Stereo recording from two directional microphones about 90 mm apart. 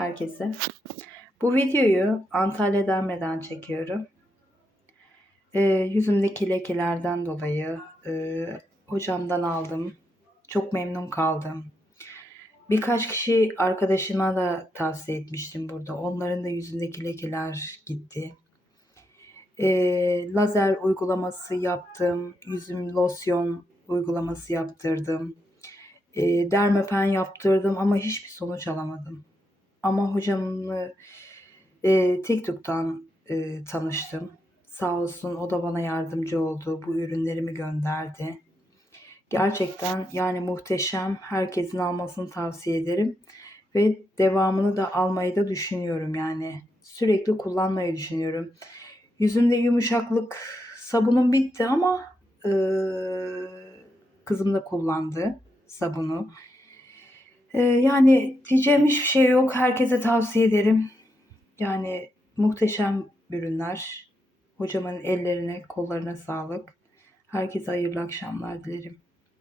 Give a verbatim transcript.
Herkese. Bu videoyu Antalya Damre'den çekiyorum. Ee, yüzümdeki lekelerden dolayı e, hocamdan aldım. Çok memnun kaldım. Birkaç kişi arkadaşıma da tavsiye etmiştim burada. Onların da yüzündeki lekeler gitti. Ee, lazer uygulaması yaptım. Yüzüm losyon uygulaması yaptırdım. Ee, dermapen yaptırdım ama hiçbir sonuç alamadım. Ama hocamla e, TikTok'tan e, tanıştım. Sağ olsun o da bana yardımcı oldu. Bu ürünlerimi gönderdi. Gerçekten yani muhteşem. Herkesin almasını tavsiye ederim. Ve devamını da almayı da düşünüyorum yani. Sürekli kullanmayı düşünüyorum. Yüzümde yumuşaklık sabunum bitti ama e, kızım da kullandı sabunu. E, yani diyeceğim hiçbir şey yok. Herkese tavsiye ederim. Yani muhteşem ürünler. Hocamın ellerine, kollarına sağlık. Herkese hayırlı akşamlar dilerim.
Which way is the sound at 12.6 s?
30° left (ahead or behind).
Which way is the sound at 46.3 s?
35° left (ahead or behind).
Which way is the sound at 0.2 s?
20° left (ahead or behind).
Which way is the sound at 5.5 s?
20° left (ahead or behind).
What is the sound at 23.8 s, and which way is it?
A woman's voice, 30° left (ahead or behind).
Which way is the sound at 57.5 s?
25° left (ahead or behind).